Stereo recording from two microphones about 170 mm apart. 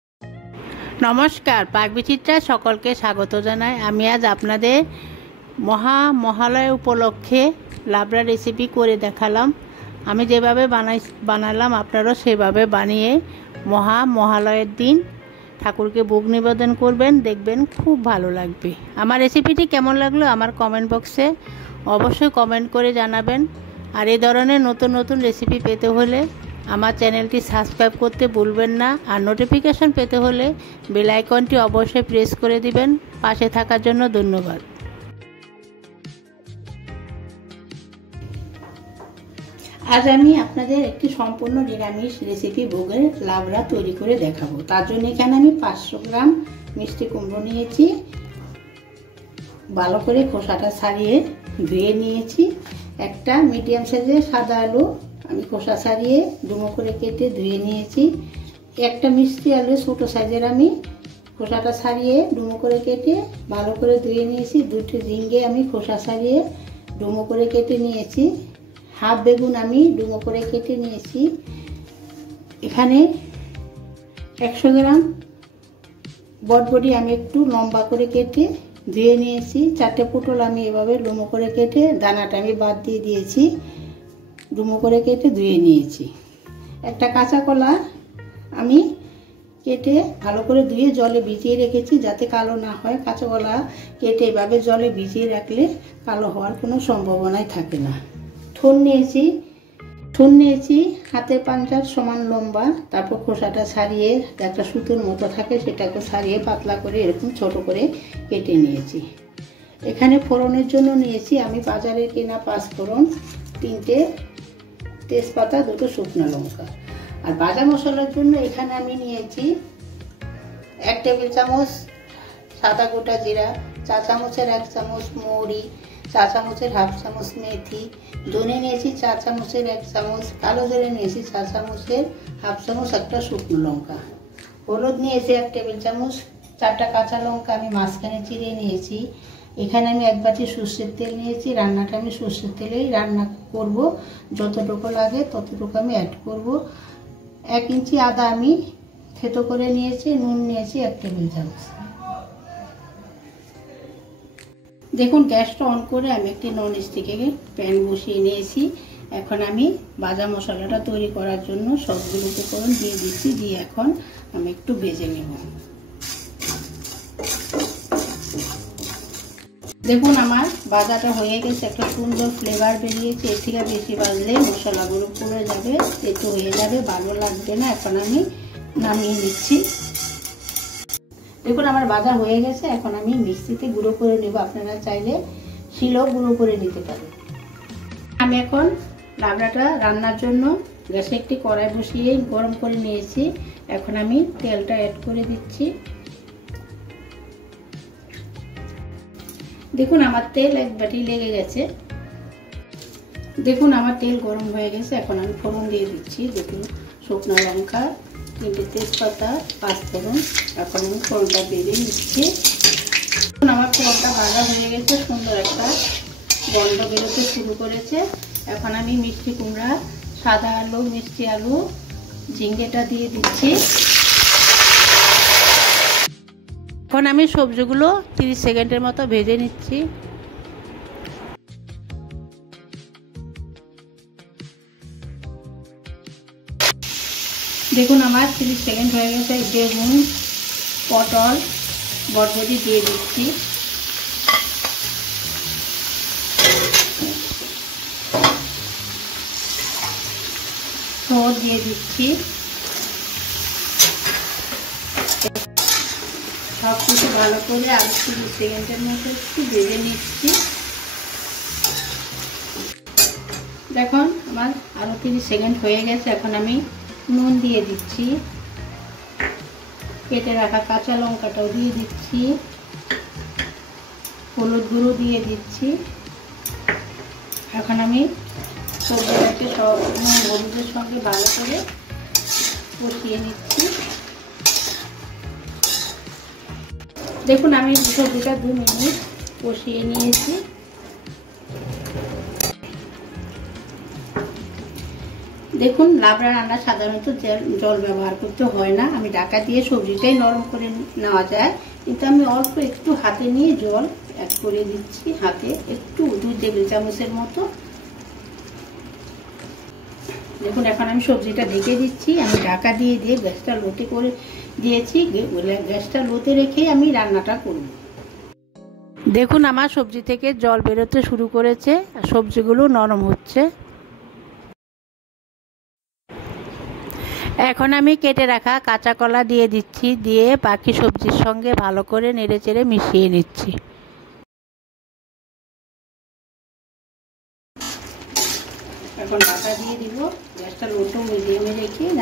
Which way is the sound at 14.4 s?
45° right (ahead or behind).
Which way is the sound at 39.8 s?
60° right (ahead or behind).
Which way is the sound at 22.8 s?
50° right (ahead or behind).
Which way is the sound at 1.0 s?
60° right (ahead or behind).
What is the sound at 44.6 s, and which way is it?
A woman's voice, 75° right (ahead or behind).